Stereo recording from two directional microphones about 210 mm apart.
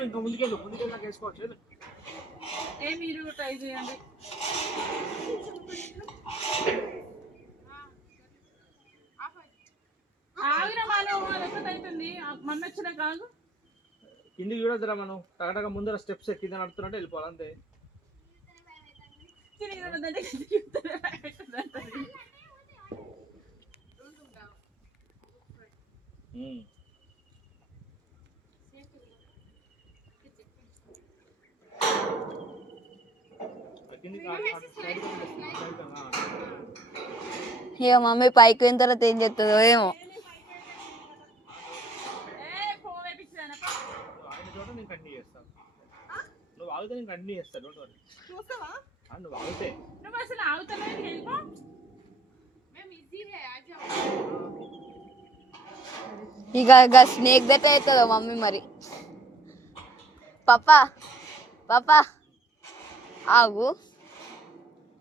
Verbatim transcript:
ముందుకెళ్ళు ముందుకెళ్ళి నాకు వేసుకోవచ్చు ఏ మీరు ట్రై చేయండి ఆగిన మనం అవుతుంది మమ్మీ వచ్చినా కాదు కిందికి చూడద్దురా మనం టగటగా ముందర స్టెప్స్ కింద నడుతున్నట్టు వెళ్ళిపోవాలి అంతే ఇక మమ్మీ పైకి పోయిన తర్వాత ఏం చెప్తుందో ఏమో నువ్వు ఆగితే నేను కంటిన్యూ చేస్తాను నువ్వు ఆగితే నువ్వు అసలు ఆగుతలేదు వెళ్ళిపో ఇక స్నేక్ దట్ అవుతుందో మమ్మీ మరి పాపా పాపా ఆగు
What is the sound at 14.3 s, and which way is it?
Speech, 20° left (ahead or behind).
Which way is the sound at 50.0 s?
10° right (ahead or behind).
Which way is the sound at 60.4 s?
10° left (ahead or behind).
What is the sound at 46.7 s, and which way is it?
Speech, 25° left (ahead or behind).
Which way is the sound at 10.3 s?
10° right (ahead or behind).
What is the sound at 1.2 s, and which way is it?
Speech, 20° left (ahead or behind).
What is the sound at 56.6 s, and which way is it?
Speech, 10° left (ahead or behind).